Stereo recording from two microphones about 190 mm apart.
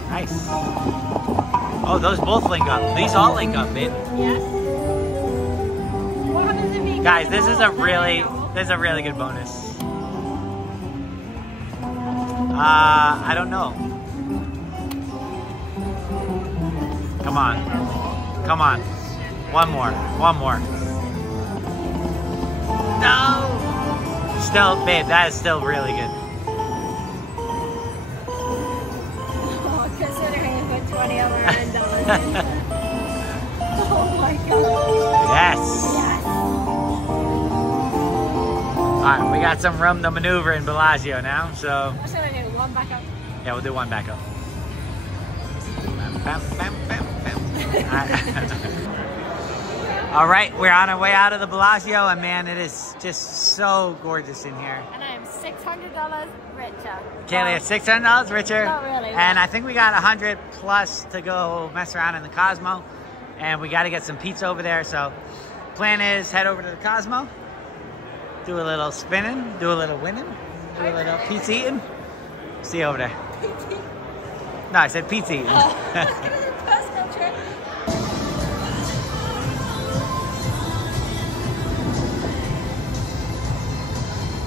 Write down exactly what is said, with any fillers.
Nice. Oh, those both link up. These all link up, babe. Yes. What happens if you guys, this is a really, this is a really good bonus. Uh, I don't know. Come on. Come on. One more. One more. No! Still, babe, that is still really good. Oh, considering I put twenty over and done. Oh my god. Yes! Yes! Alright, we got some room to maneuver in Bellagio now, so... What should I do? One back up? Yeah, we'll do one back up. Bam, bam, bam, bam. All right, we're on our way out of the Bellagio, and man, it is just so gorgeous in here. And I am six hundred dollars richer. Kaylee is six hundred dollars richer. Not really. And I think we got one hundred plus to go mess around in the Cosmo, and we got to get some pizza over there. So plan is head over to the Cosmo, do a little spinning, do a little winning, do a little pizza eating. See you over there. No, I said pizza eating. Oh, personal trip.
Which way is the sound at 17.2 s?
5° left (ahead or behind).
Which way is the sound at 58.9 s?
25° left (ahead or behind).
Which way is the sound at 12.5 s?
5° left (ahead or behind).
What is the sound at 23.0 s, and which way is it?
Music, 5° left (ahead or behind).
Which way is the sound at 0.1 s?
5° left (ahead or behind).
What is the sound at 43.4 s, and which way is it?
Speech, 5° left (ahead or behind).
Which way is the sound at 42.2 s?
50° right (ahead or behind).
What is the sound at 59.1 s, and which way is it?
Speech, 10° left (ahead or behind).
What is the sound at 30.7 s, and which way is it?
Vehicle, 45° right (ahead or behind).